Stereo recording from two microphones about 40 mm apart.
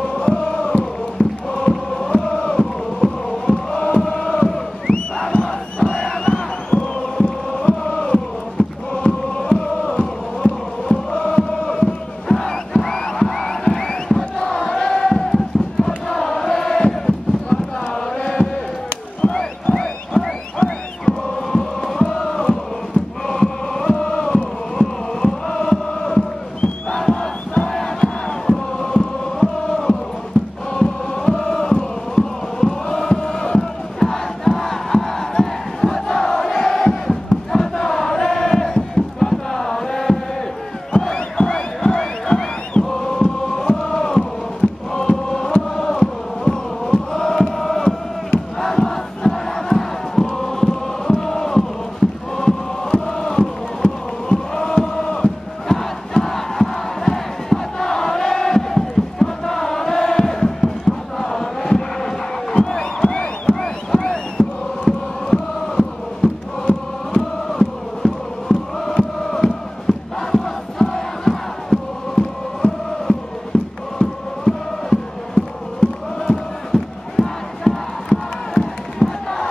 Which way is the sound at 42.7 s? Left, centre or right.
Left.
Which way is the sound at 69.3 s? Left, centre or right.
Centre.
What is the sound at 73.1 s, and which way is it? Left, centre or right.
Music, left.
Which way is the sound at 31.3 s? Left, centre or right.
Centre.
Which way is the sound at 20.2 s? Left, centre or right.
Left.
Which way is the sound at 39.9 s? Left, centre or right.
Centre.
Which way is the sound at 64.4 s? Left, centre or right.
Centre.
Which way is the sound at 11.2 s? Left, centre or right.
Centre.